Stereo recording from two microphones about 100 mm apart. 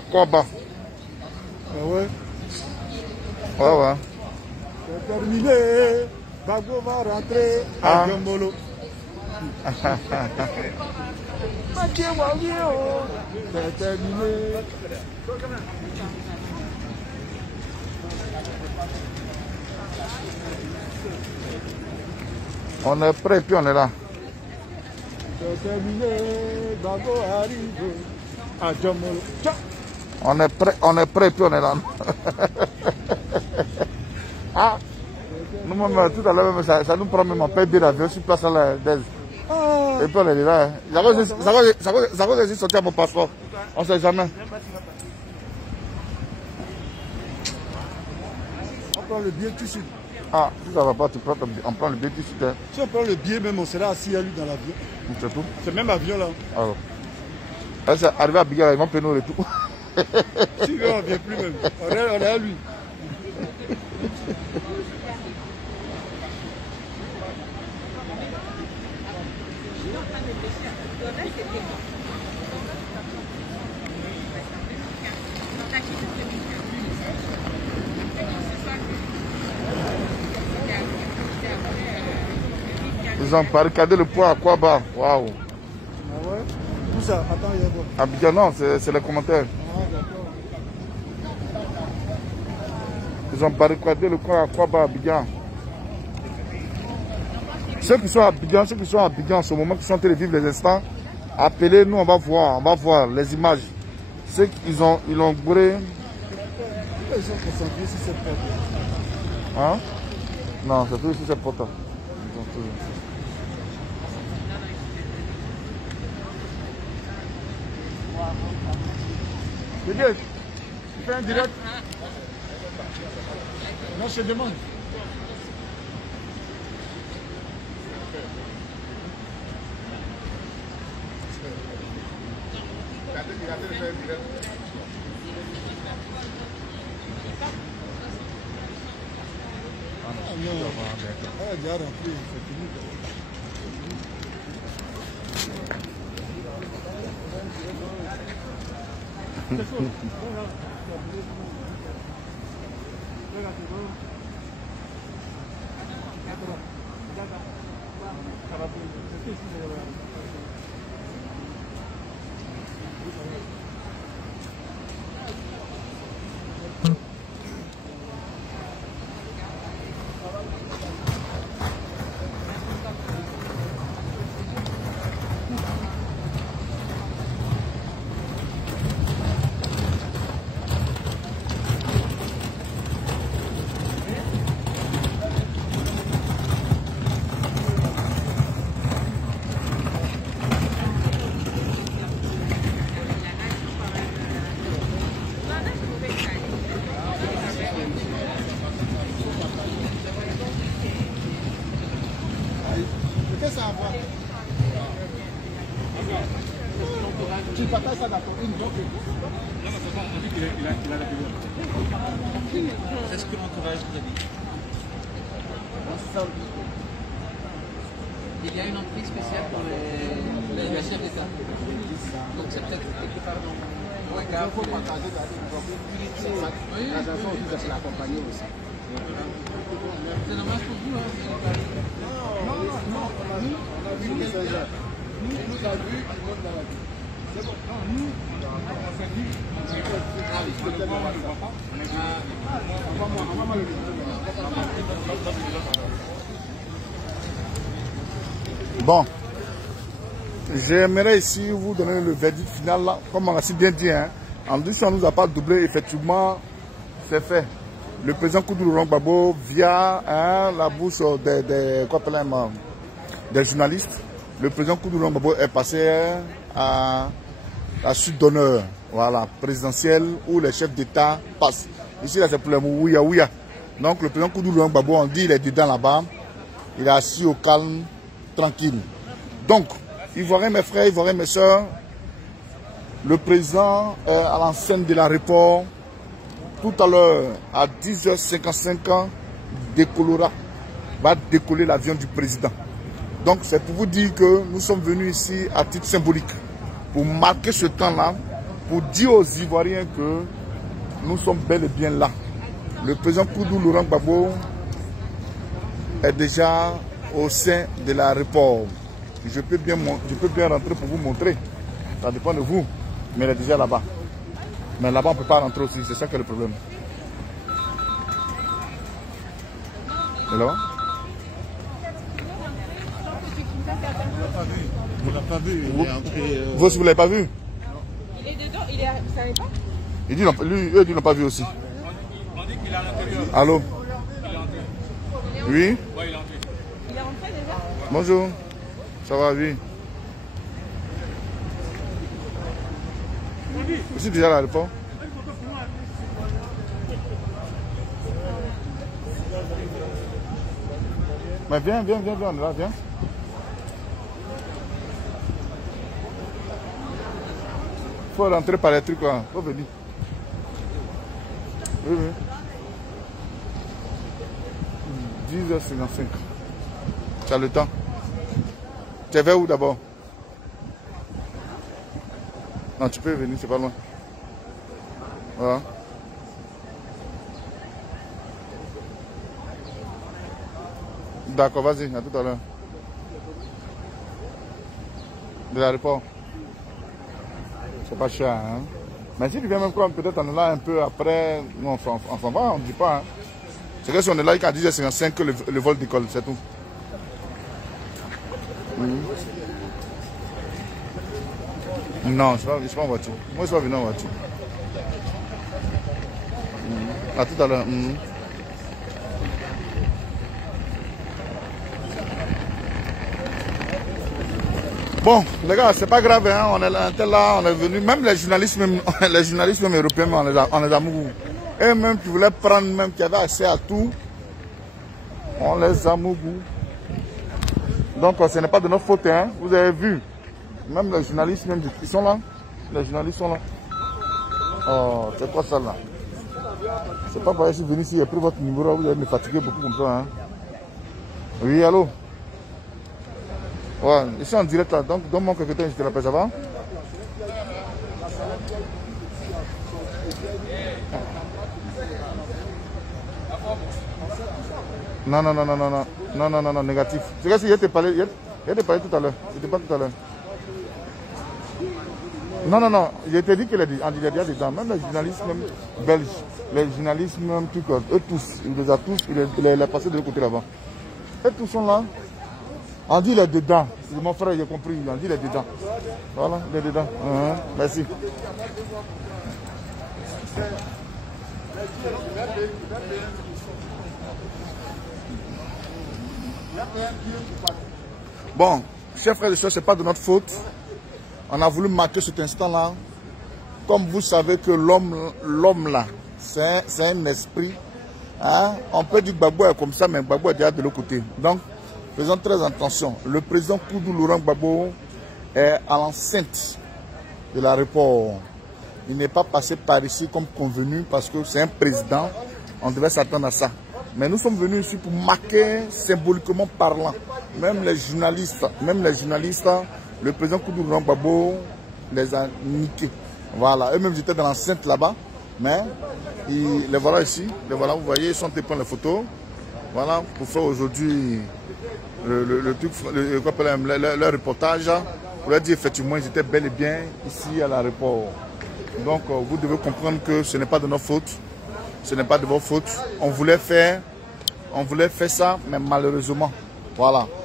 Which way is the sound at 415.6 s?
15° right (ahead or behind).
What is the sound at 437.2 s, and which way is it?
Speech, 30° right (ahead or behind).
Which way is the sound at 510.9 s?
35° right (ahead or behind).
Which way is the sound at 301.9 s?
35° right (ahead or behind).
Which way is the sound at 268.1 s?
35° right (ahead or behind).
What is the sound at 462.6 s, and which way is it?
Speech, 5° right (ahead or behind).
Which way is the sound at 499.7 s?
20° right (ahead or behind).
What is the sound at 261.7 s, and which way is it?
A man's voice, 45° right (ahead or behind).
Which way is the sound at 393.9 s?
Centre (ahead or behind).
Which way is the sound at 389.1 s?
20° right (ahead or behind).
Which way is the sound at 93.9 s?
15° right (ahead or behind).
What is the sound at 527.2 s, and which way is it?
A man's voice, centre (ahead or behind).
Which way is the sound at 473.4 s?
20° right (ahead or behind).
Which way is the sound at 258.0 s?
25° right (ahead or behind).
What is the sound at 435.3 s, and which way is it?
Speech, 15° right (ahead or behind).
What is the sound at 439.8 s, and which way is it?
Speech, 25° left (ahead or behind).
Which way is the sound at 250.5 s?
20° right (ahead or behind).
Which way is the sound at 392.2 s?
15° right (ahead or behind).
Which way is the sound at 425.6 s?
25° right (ahead or behind).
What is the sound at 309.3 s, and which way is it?
Speech, 35° right (ahead or behind).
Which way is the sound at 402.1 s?
5° right (ahead or behind).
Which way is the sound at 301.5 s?
20° right (ahead or behind).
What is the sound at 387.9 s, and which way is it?
Speech, 5° left (ahead or behind).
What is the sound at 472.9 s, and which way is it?
A man's voice, 40° right (ahead or behind).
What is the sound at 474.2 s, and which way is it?
A man's voice, centre (ahead or behind).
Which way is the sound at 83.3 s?
5° right (ahead or behind).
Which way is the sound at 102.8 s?
25° right (ahead or behind).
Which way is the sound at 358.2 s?
15° left (ahead or behind).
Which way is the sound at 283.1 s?
30° right (ahead or behind).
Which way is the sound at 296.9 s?
25° right (ahead or behind).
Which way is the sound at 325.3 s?
50° right (ahead or behind).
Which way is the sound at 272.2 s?
20° right (ahead or behind).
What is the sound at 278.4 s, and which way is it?
A man's voice, 60° right (ahead or behind).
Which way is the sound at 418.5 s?
15° right (ahead or behind).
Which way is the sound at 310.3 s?
20° right (ahead or behind).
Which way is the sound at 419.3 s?
15° right (ahead or behind).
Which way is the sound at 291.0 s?
20° right (ahead or behind).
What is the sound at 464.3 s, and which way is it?
A man's voice, centre (ahead or behind).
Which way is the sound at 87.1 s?
10° right (ahead or behind).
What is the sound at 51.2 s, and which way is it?
Speech, 5° left (ahead or behind).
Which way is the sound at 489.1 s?
15° right (ahead or behind).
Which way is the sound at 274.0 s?
35° right (ahead or behind).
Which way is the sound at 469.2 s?
85° right.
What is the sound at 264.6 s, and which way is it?
A man's voice, 35° right (ahead or behind).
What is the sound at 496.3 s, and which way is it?
Speech, 30° right (ahead or behind).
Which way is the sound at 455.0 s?
5° right (ahead or behind).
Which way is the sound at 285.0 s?
30° right (ahead or behind).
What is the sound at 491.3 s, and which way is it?
Speech, 25° right (ahead or behind).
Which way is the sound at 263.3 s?
20° right (ahead or behind).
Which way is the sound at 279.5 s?
30° right (ahead or behind).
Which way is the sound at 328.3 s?
50° right (ahead or behind).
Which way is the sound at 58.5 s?
15° right (ahead or behind).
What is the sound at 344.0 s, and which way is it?
Speech, 5° right (ahead or behind).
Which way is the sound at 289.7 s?
35° right (ahead or behind).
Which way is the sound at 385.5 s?
Centre (ahead or behind).